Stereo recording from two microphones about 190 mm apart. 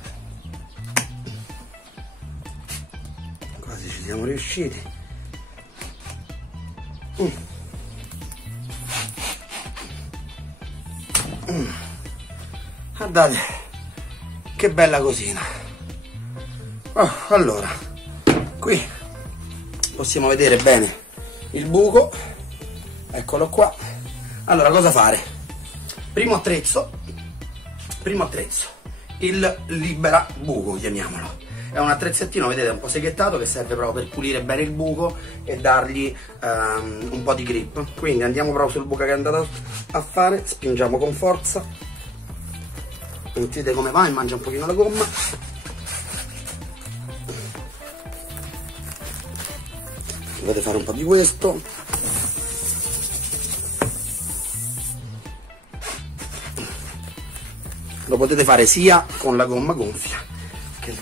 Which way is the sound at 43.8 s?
20° left (ahead or behind).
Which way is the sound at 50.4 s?
30° right (ahead or behind).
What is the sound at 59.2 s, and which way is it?
Speech, 10° right (ahead or behind).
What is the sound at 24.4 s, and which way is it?
A man's voice, 55° left (ahead or behind).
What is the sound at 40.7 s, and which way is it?
Speech, 5° left (ahead or behind).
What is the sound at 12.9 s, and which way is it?
Speech, 10° right (ahead or behind).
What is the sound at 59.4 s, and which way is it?
Speech, 5° left (ahead or behind).